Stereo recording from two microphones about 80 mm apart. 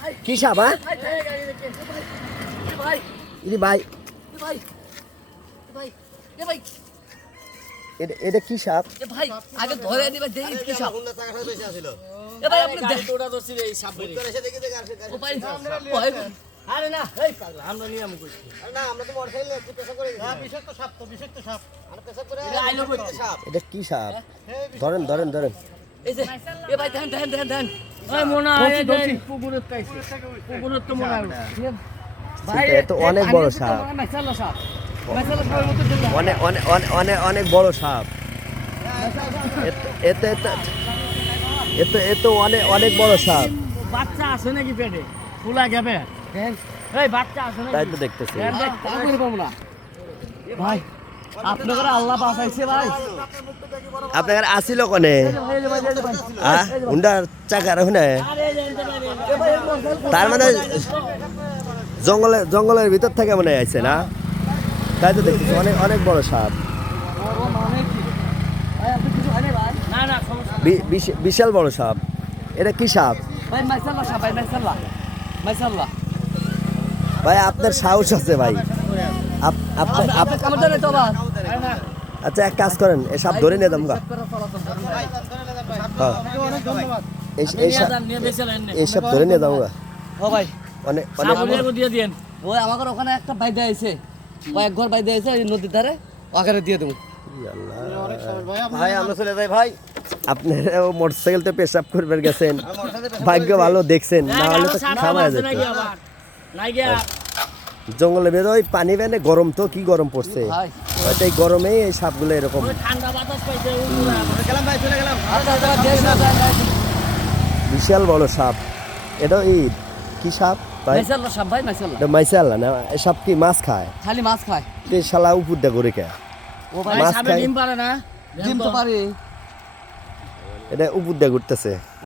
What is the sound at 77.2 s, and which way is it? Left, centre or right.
Speech, right.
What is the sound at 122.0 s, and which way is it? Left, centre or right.
Speech, right.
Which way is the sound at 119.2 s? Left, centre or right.
Right.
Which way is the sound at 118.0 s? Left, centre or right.
Right.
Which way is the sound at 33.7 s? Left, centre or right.
Right.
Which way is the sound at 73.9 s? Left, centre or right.
Right.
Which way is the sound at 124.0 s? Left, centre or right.
Right.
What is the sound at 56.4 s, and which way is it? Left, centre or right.
A man's voice, right.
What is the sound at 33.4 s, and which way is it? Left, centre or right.
Speech, right.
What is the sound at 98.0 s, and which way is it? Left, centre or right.
Speech, right.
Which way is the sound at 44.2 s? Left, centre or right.
Right.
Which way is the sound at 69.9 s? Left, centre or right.
Right.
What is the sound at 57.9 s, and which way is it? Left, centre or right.
A man's voice, centre.